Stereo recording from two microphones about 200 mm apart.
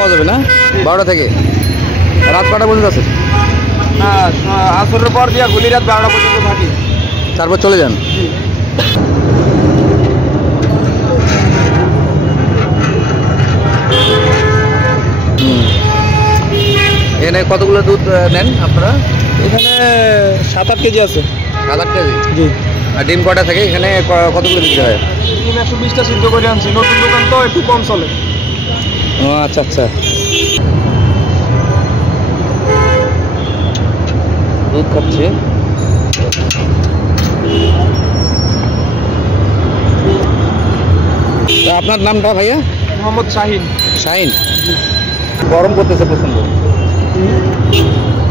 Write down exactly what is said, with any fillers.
পাওয়া যাবে না বারোটা থেকে রাত কটা পর্যন্ত আছে? আসরের পর দিয়া গুলি রাত বারোটা পর্যন্ত থাকি, তারপর চলে যান। এখানে কতগুলো দুধ নেন আপনারা? এখানে সাত আট কেজি আছে। সাত আট কেজি? জি। আর ডিম কটা থাকে এখানে? কতগুলো বিক্রি হয়? ডিম একশো বিশটা সিদ্ধ করে আনছি, নতুন দোকান তো একটু কম চলে। ও আচ্ছা আচ্ছা। দুধ খাচ্ছে। আপনার নামটা ভাইয়া? মোহাম্মদ শাহিন। শাহিন, গরম করতেছে প্রচন্ড।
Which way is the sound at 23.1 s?
Centre (ahead or behind).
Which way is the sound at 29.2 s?
30° left (ahead or behind).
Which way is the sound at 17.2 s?
5° left (ahead or behind).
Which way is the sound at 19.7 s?
45° left (ahead or behind).